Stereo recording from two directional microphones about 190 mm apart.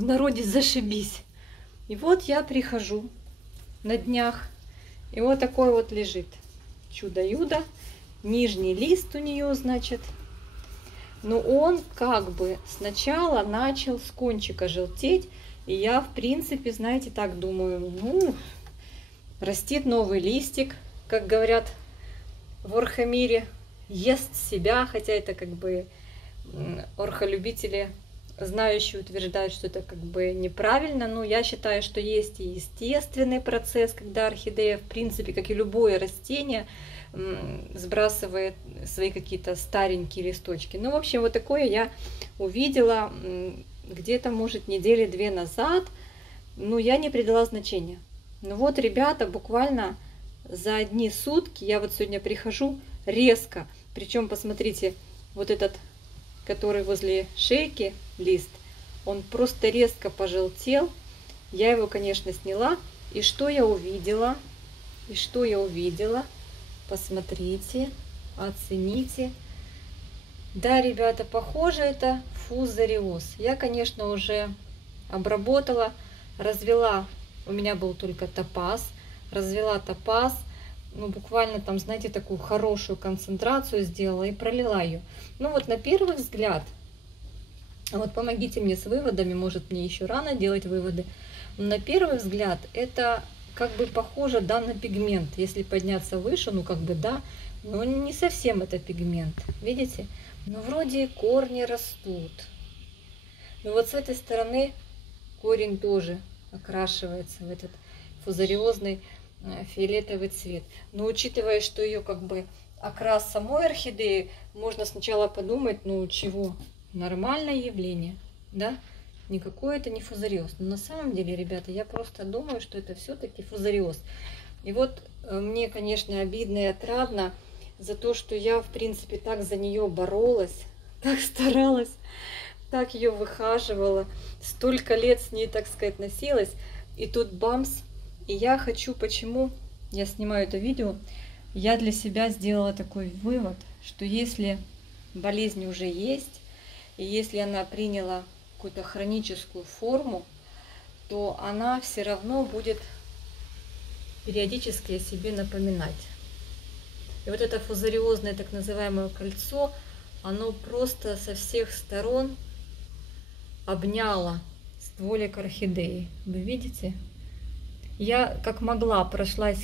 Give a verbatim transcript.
в народе зашибись. И вот я прихожу на днях, и вот такой вот лежит чудо-юдо. Нижний лист у нее, значит. Но он как бы сначала начал с кончика желтеть. И я, в принципе, знаете, так думаю, ну, растит новый листик, как говорят в орхомире, ест себя, хотя это как бы орхолюбители, знающие, утверждают, что это как бы неправильно, но я считаю, что есть и естественный процесс, когда орхидея, в принципе, как и любое растение, сбрасывает свои какие-то старенькие листочки. Ну, в общем, вот такое я увидела где-то, может, недели две назад, но я не придала значения. Ну вот, ребята, буквально за одни сутки, я вот сегодня прихожу резко, причем, посмотрите, вот этот, который возле шейки лист, он просто резко пожелтел. Я его, конечно, сняла. И что я увидела? И что я увидела? Посмотрите, оцените. Да, ребята, похоже, это фузариоз. Я, конечно, уже обработала, развела. У меня был только топаз. Развела топаз. Ну, буквально там, знаете, такую хорошую концентрацию сделала и пролила ее. Ну, вот на первый взгляд, вот помогите мне с выводами, может, мне еще рано делать выводы. Но на первый взгляд это как бы похоже, да, на пигмент. Если подняться выше, ну, как бы, да, но не совсем это пигмент. Видите? Но вроде корни растут. Но вот с этой стороны корень тоже окрашивается в этот фузариозный фиолетовый цвет. Но учитывая, что ее как бы окрас самой орхидеи, можно сначала подумать, ну чего, нормальное явление, да? Никакой это не фузариоз. Но на самом деле, ребята, я просто думаю, что это все-таки фузариоз. И вот мне, конечно, обидно и отрадно за то, что я, в принципе, так за нее боролась, так старалась, так ее выхаживала, столько лет с ней, так сказать, носилась. И тут бамс. И я хочу, почему я снимаю это видео, я для себя сделала такой вывод, что если болезнь уже есть, и если она приняла какую-то хроническую форму, то она все равно будет периодически о себе напоминать. И вот это фузариозное так называемое кольцо, оно просто со всех сторон обняло стволик орхидеи. Вы видите? Я как могла прошлась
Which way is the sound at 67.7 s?
20° right (ahead or behind).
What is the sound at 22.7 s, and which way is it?
Speech, centre (ahead or behind).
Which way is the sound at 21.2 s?
Centre (ahead or behind).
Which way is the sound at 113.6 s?
Centre (ahead or behind).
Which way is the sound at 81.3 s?
15° right (ahead or behind).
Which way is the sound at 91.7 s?
5° right (ahead or behind).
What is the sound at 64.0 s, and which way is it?
Speech, centre (ahead or behind).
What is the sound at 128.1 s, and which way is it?
A woman's voice, 10° right (ahead or behind).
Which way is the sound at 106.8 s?
5° right (ahead or behind).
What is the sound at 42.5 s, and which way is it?
A woman's voice, 5° left (ahead or behind).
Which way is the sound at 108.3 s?
5° right (ahead or behind).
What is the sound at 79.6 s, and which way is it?
Speech, 10° right (ahead or behind).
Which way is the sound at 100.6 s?
5° right (ahead or behind).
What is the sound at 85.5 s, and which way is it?
A woman's voice, 15° right (ahead or behind).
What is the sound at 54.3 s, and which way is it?
Speech, 5° right (ahead or behind).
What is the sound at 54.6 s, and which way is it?
A woman's voice, 10° left (ahead or behind).